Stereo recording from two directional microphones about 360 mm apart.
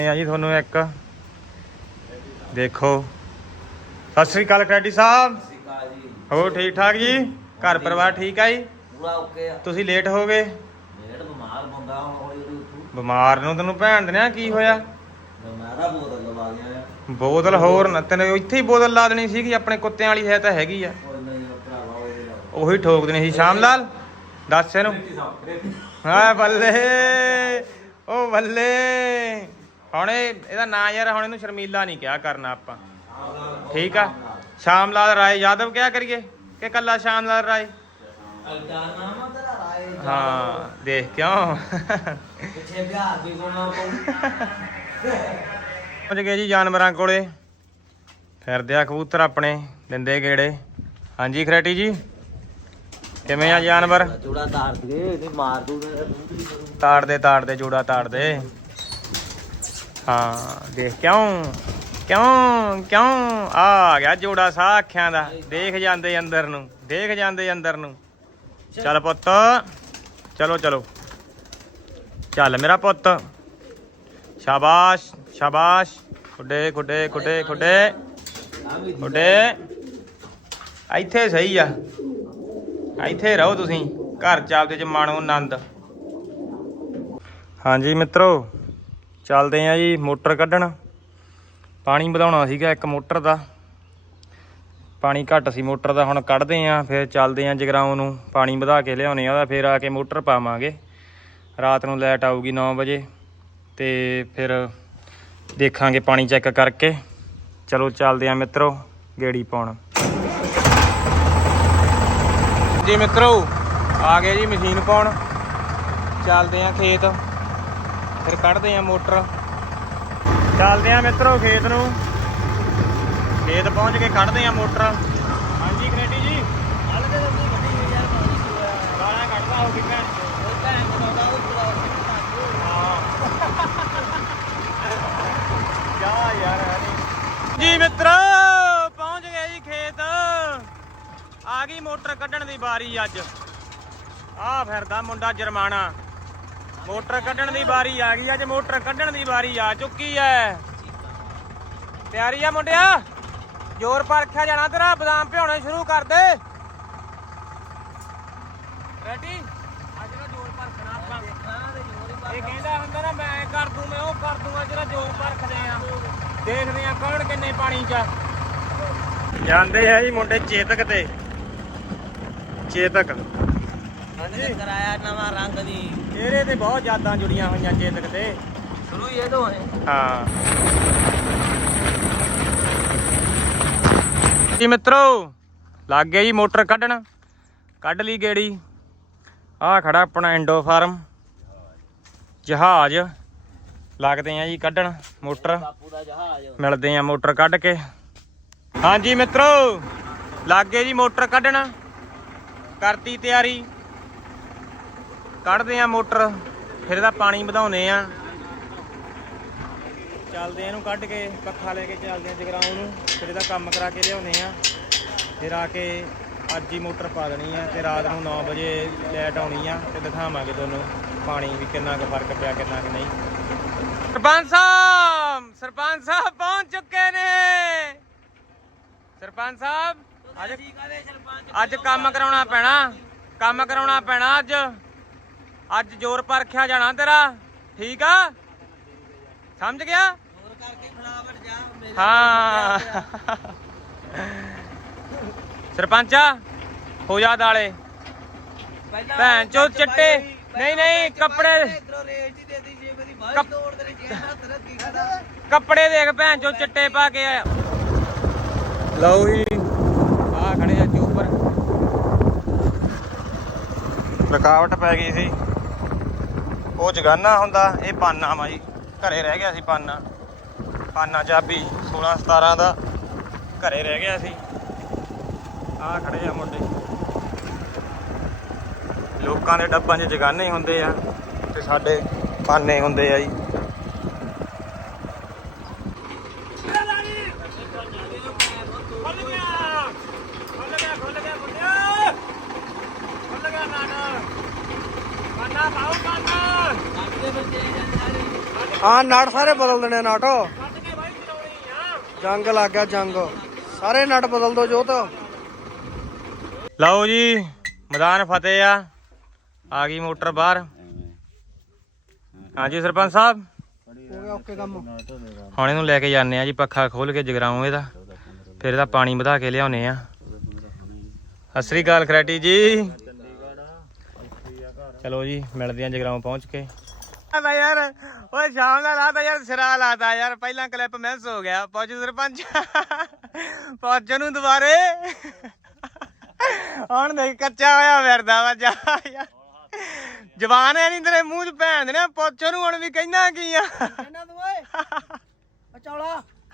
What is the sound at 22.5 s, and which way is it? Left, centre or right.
A man's voice, centre.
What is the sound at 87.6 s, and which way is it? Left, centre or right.
A man's voice, centre.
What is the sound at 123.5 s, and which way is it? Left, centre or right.
Speech, centre.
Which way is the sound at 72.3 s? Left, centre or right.
Centre.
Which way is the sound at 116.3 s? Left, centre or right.
Centre.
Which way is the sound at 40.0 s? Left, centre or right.
Centre.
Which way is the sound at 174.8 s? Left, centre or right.
Centre.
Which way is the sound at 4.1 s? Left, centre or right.
Centre.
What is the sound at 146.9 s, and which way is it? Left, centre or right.
Speech, centre.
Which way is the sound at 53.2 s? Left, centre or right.
Centre.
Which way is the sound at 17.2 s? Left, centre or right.
Centre.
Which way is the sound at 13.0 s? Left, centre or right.
Centre.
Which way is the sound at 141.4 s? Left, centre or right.
Centre.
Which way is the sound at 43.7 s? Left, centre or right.
Centre.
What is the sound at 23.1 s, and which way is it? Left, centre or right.
A man's voice, centre.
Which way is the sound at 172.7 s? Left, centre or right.
Centre.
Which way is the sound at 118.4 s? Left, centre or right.
Left.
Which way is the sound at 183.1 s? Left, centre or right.
Right.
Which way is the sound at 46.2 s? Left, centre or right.
Centre.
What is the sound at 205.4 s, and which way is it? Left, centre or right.
Speech, centre.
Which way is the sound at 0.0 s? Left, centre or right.
Centre.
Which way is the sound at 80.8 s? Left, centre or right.
Centre.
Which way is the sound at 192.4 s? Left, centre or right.
Centre.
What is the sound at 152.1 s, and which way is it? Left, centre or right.
Speech, centre.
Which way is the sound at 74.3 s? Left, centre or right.
Centre.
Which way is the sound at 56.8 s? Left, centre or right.
Centre.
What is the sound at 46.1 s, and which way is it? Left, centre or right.
Speech, centre.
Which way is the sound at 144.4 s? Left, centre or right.
Centre.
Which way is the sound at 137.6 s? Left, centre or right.
Centre.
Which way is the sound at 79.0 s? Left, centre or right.
Centre.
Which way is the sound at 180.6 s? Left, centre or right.
Right.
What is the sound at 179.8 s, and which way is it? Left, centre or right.
Speech, centre.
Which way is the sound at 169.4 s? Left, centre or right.
Centre.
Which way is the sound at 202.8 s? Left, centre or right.
Centre.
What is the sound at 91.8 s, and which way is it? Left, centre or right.
A man's voice, centre.